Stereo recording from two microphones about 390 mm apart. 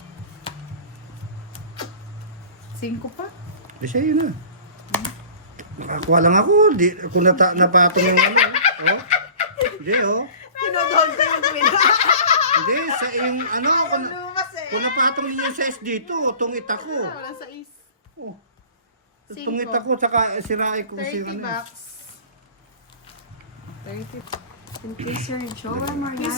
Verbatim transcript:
Cinco pa? Eh, siya yun na. Nakakuha lang ako. Di, kung nata, napatong yung ano. Oh. Hindi, oh. Pinodol ko yung pina. Hindi, sa yung ano. Kung, kung napatong yung size dito, tungit ako. Wala sa is. Oh. Tungit ako, saka sirain ko si ano. thirty bucks. thirty. In case you're Joel Mariano.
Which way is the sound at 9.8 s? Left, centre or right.
Right.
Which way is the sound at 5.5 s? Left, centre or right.
Centre.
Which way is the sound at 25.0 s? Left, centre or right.
Centre.